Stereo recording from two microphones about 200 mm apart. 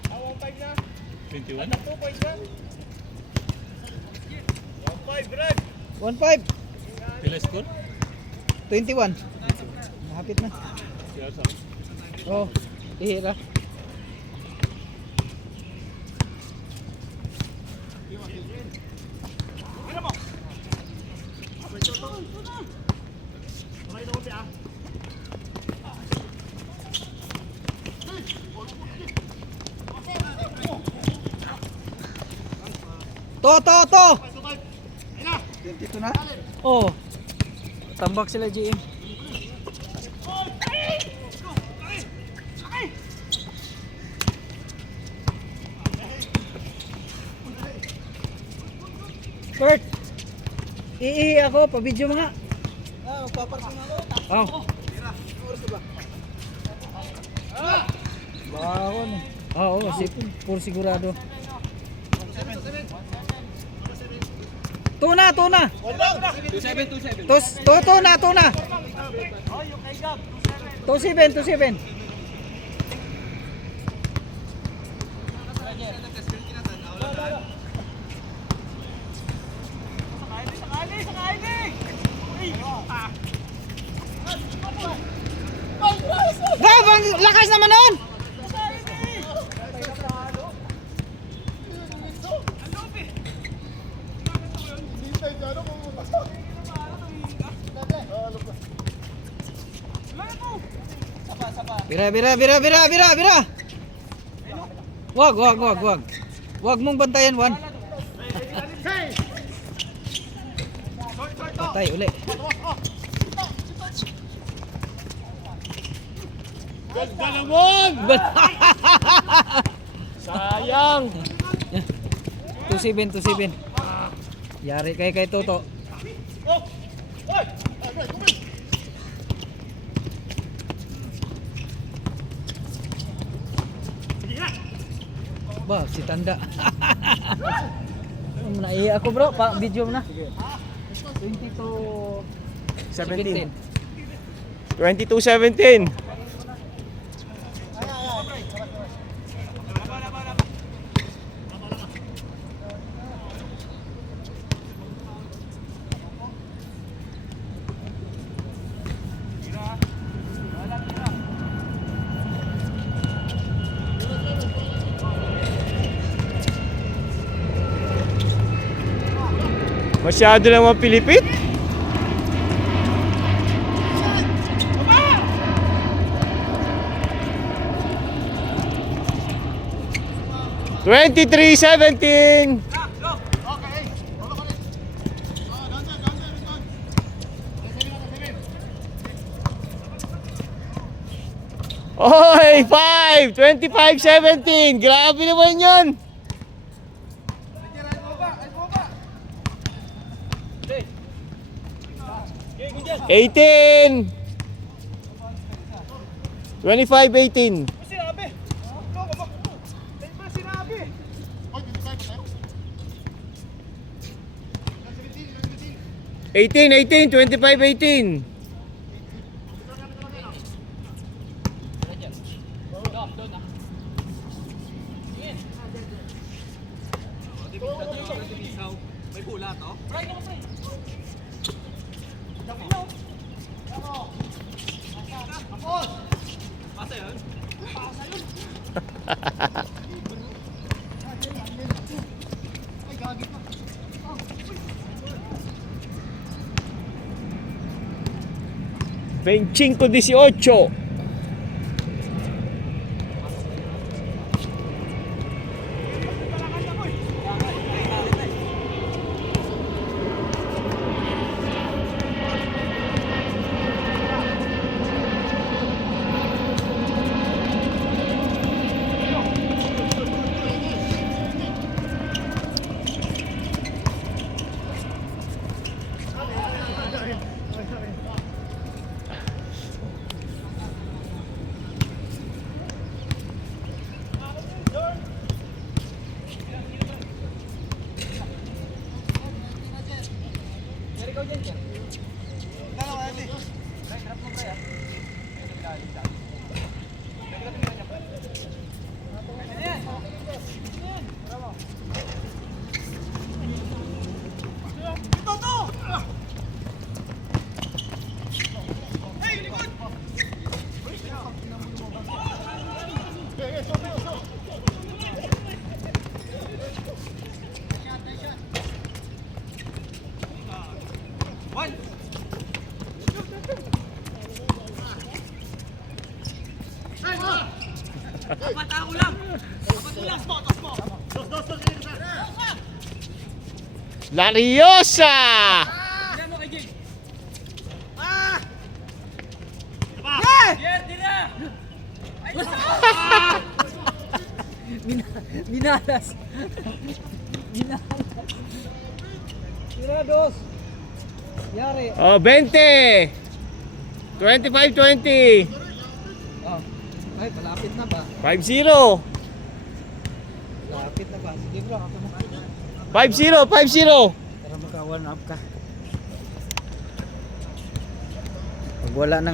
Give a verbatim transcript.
one five na. twenty-one? two point na. one five, Brad. one five. Pila score? twenty-one. Mahapit na. Oh, ihira. To, to, to! Dito na? Oh. Tambak sila G M. Bert! Ii ako, pa-video mga. Ah, paparsin ako. Oh. Oras ba? Ah! Bawon eh. Oo, oh, sipon. Puro sigurado. Tuna, tuna. two seven, two seven. Tos, to, tuna, tuna. two seven, two seven. Bang, lakas naman nun. Bira, bira, bira, bira, bira, bira. Wag, wag, wag, wag. Wag mong bantayan, Juan. Patay, uli. Ganda naman! Sayang! two seven, two seven. Yari kay kay Toto. Ba, si Tanda. Naiya ako bro, pa video mo na. twenty-two seventeen. twenty-two seventeen. Masyado naman Pilipit. twenty-three seventeen. Oy, five, twenty-five seventeen. Grabe naman 'yan. eighteen. twenty-five eighteen. Sinabi. Sinabi. eighteen eighteen twenty-five eighteen. May hula to? Right na, right. Pasa yun? Pasa yun? Ay, gagit na. twenty-five eighteen. Mata ko lang. Mata ko lang. Dos, dos, dos. Lariosa. Diyan mo kay Jig. Ah! Yeah! Yeah, tira. Ay, binalas. Binalas. Tira dos. Yari. Oh, twenty. twenty-five twenty. Oh. Ay, malapit na ba? five zero. Malapit na ba? Sige bro, ako mo. five zero, five zero. Para magka one up ka. Pag wala na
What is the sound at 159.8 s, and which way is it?
Basketball bounce, 60° left (ahead or behind).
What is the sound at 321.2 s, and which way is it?
Basketball bounce, 10° left (ahead or behind).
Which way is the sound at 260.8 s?
5° left (ahead or behind).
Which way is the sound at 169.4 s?
55° left (ahead or behind).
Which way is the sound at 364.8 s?
25° left (ahead or behind).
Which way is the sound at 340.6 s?
65° left (ahead or behind).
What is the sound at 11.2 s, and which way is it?
Speech, 60° right (ahead or behind).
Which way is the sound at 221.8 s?
30° right (ahead or behind).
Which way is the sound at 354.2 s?
60° left (ahead or behind).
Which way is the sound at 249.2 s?
60° left (ahead or behind).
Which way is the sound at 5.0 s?
45° left (ahead or behind).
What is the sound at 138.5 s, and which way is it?
Speech, 20° right (ahead or behind).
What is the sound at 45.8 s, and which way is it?
Basketball bounce, 10° right (ahead or behind).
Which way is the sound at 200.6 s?
25° left (ahead or behind).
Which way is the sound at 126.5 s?
55° right (ahead or behind).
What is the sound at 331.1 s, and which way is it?
Basketball bounce, 5° left (ahead or behind).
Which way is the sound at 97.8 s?
20° right (ahead or behind).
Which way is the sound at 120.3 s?
25° left (ahead or behind).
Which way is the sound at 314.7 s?
15° right (ahead or behind).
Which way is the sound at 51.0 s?
40° left (ahead or behind).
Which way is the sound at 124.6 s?
45° left (ahead or behind).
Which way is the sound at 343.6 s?
25° left (ahead or behind).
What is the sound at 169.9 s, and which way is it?
Speech, 10° left (ahead or behind).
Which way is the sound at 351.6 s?
50° left (ahead or behind).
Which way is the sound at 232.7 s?
20° left (ahead or behind).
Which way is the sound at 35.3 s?
10° left (ahead or behind).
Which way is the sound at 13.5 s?
60° left (ahead or behind).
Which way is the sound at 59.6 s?
40° left (ahead or behind).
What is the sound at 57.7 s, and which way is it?
Basketball bounce, 45° right (ahead or behind).